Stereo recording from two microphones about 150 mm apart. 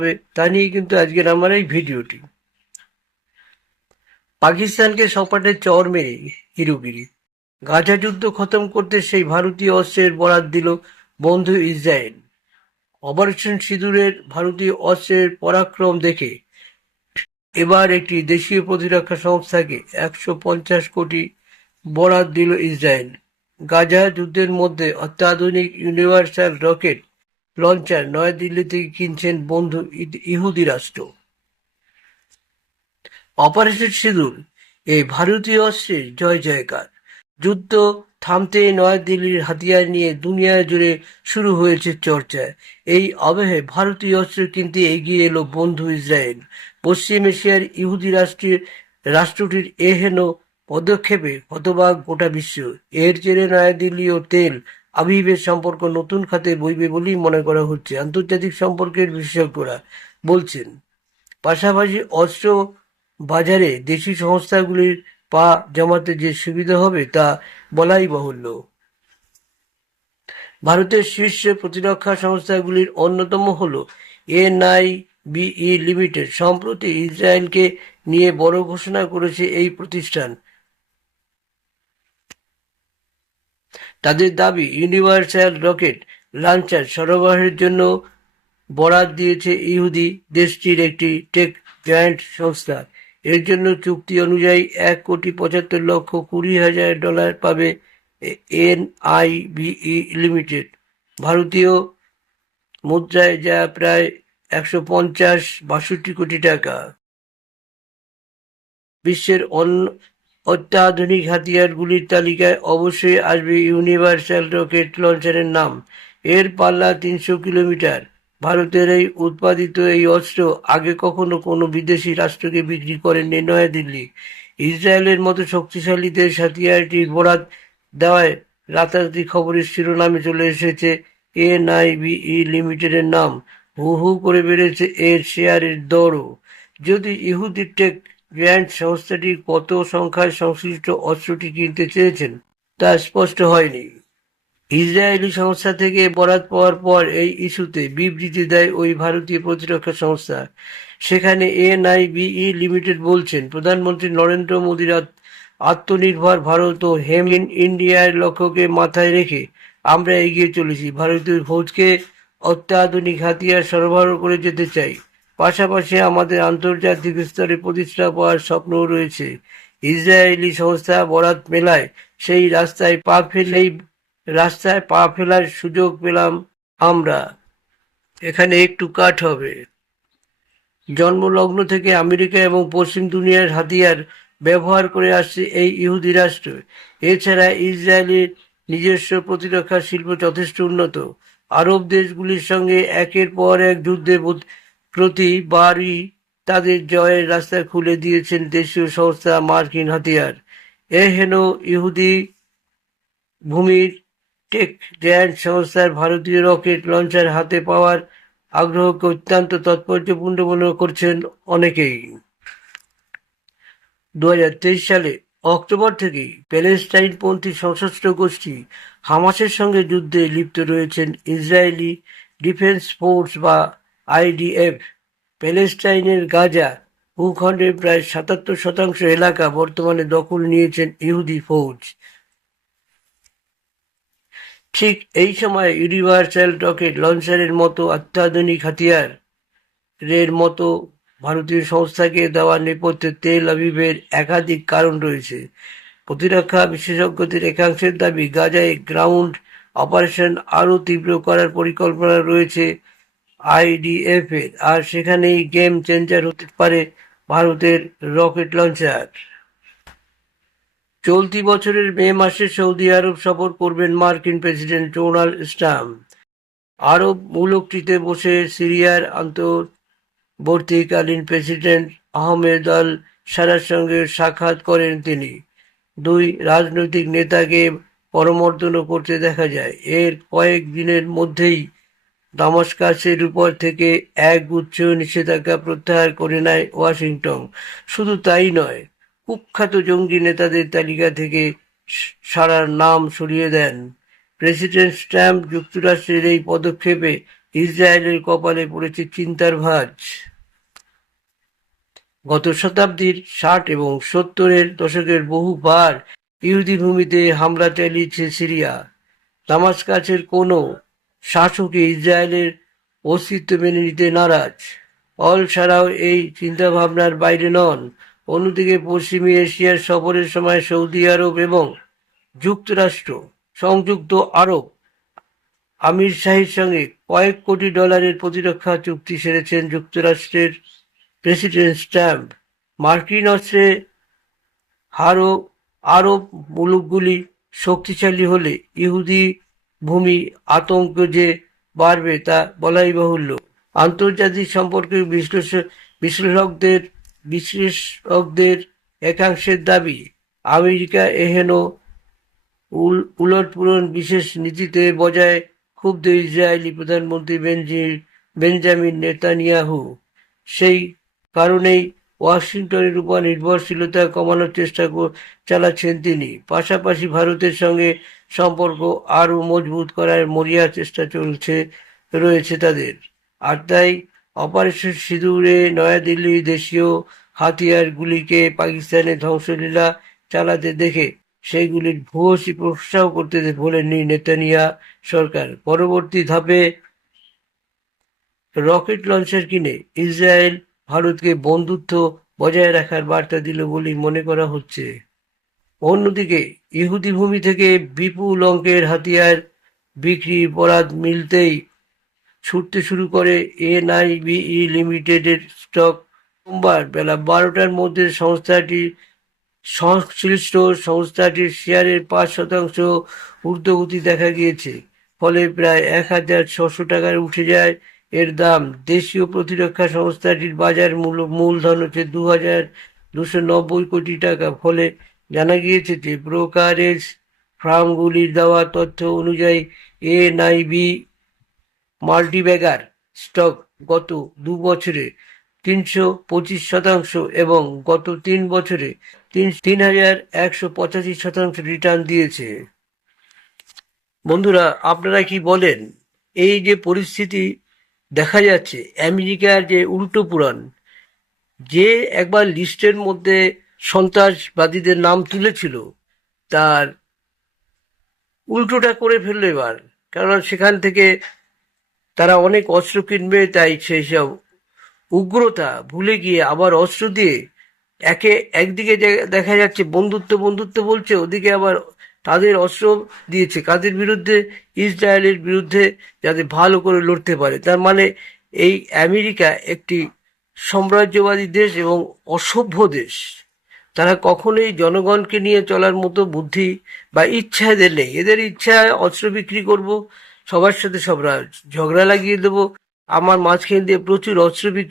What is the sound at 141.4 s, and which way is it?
Speech, 20° right (ahead or behind).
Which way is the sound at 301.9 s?
25° right (ahead or behind).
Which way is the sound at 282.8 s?
20° right (ahead or behind).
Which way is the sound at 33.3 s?
25° right (ahead or behind).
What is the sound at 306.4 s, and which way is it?
Speech, 25° right (ahead or behind).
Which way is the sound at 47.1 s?
25° right (ahead or behind).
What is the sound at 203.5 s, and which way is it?
Speech, 20° right (ahead or behind).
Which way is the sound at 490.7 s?
15° right (ahead or behind).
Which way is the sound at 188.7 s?
25° right (ahead or behind).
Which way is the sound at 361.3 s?
25° right (ahead or behind).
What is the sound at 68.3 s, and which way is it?
Speech, 10° right (ahead or behind).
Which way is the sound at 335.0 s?
25° right (ahead or behind).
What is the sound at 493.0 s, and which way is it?
Speech, 15° right (ahead or behind).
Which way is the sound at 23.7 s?
20° right (ahead or behind).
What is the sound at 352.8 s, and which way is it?
Speech, 35° right (ahead or behind).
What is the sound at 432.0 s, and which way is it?
Mantra, 25° right (ahead or behind).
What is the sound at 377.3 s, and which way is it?
A man's voice, 25° right (ahead or behind).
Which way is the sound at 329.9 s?
20° right (ahead or behind).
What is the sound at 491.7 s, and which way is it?
Speech, centre (ahead or behind).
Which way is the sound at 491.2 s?
10° right (ahead or behind).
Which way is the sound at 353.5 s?
30° right (ahead or behind).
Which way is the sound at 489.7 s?
5° right (ahead or behind).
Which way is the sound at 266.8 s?
30° right (ahead or behind).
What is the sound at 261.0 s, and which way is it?
Speech, 25° right (ahead or behind).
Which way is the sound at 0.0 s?
15° right (ahead or behind).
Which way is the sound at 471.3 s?
15° right (ahead or behind).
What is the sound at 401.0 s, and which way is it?
A man's voice, 25° right (ahead or behind).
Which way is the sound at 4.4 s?
25° right (ahead or behind).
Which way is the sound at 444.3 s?
Centre (ahead or behind).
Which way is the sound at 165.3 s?
25° right (ahead or behind).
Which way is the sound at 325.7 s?
20° right (ahead or behind).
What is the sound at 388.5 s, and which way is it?
A man's voice, 30° right (ahead or behind).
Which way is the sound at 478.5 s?
Centre (ahead or behind).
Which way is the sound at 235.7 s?
25° right (ahead or behind).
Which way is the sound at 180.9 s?
30° right (ahead or behind).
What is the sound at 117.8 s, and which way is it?
Speech, 20° right (ahead or behind).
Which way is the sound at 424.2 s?
25° right (ahead or behind).